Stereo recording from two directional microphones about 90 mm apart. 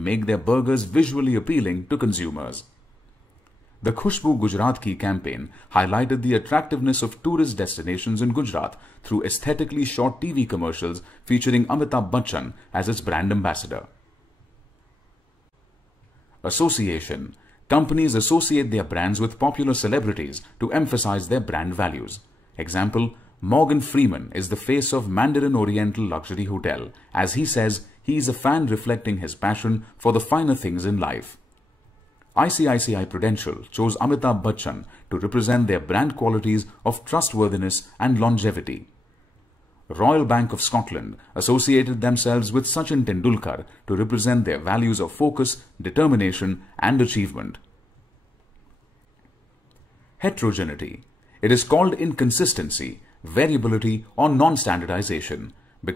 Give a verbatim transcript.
make their burgers visually appealing to consumers. The Khushbu Gujarat Ki campaign highlighted the attractiveness of tourist destinations in Gujarat through aesthetically short T V commercials featuring Amitabh Bachchan as its brand ambassador. Association. Companies associate their brands with popular celebrities to emphasize their brand values. Example, Morgan Freeman is the face of Mandarin Oriental Luxury Hotel, as he says he is a fan reflecting his passion for the finer things in life. I C I C I Prudential chose Amitabh Bachchan to represent their brand qualities of trustworthiness and longevity. Royal Bank of Scotland associated themselves with Sachin Tendulkar to represent their values of focus, determination and achievement. Heterogeneity. It is called inconsistency, variability or non-standardization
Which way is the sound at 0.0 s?
15° left (ahead or behind).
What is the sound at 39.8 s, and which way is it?
Speech, 15° left (ahead or behind).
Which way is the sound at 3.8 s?
15° left (ahead or behind).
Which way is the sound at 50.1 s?
20° left (ahead or behind).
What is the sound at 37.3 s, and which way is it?
Speech, 25° left (ahead or behind).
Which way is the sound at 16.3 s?
20° left (ahead or behind).